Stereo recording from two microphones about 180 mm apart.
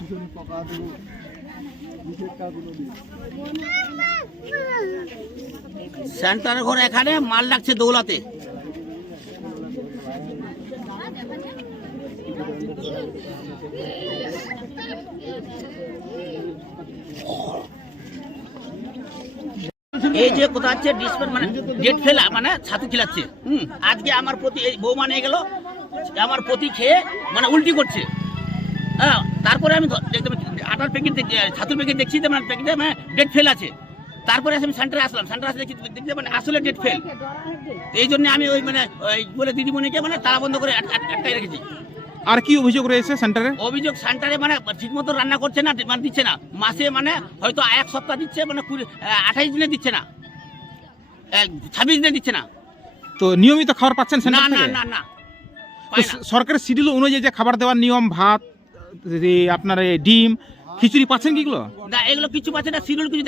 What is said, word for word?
Centre ঘর এখানে মাল লাগছে দৌলাতে। এই যে কোথা হচ্ছে ডিসপ্লে মানে ডেট ফেলা মানে ছাতু খিলাচ্ছে। হুম আজকে আমার প্রতি এই বৌমা নিয়ে গেল, আমার প্রতি খেয়ে মানে উল্টি করছে। হ্যাঁ তারপরে আমি দেখলাম আটার প্যাকেট ছাতুর প্যাকেট দেখছি মানে প্যাকেটে মানে ডেট ফেল আছে। তারপরে আমি সেন্টারে আসলাম, সেন্টারে আসলে দেখতে মানে আসলে ডেট ফেল। এই জন্য আমি ওই মানে ওই বলে দিদিমণিকে মানে তালা বন্ধ করে আটকাই রেখেছি। আর কি অভিযোগ রয়েছে সেন্টারে? অভিযোগ সেন্টারে মানে ঠিক মতো রান্না করছে না, মানে দিচ্ছে না। মাসে মানে হয়তো এক সপ্তাহ দিচ্ছে, মানে আঠাইশ দিনে দিচ্ছে না, ছাব্বিশ দিনে দিচ্ছে না। তো নিয়মিত খাবার পাচ্ছেন না? না না না, সরকারের শিডিউল অনুযায়ী যে খাবার দেওয়ার নিয়ম, ভাত আপনার ডিম খিচুড়ি পাচ্ছেন কিগুলো? না এগুলো কিছু পাচ্ছে না, শিডিউল কিছু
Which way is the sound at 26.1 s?
Centre (ahead or behind).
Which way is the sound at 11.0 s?
20° left (ahead or behind).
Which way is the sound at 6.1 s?
20° left (ahead or behind).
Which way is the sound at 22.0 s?
5° left (ahead or behind).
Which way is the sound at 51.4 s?
10° left (ahead or behind).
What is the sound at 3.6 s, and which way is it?
A child's voice, 65° left (ahead or behind).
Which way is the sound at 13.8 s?
45° left (ahead or behind).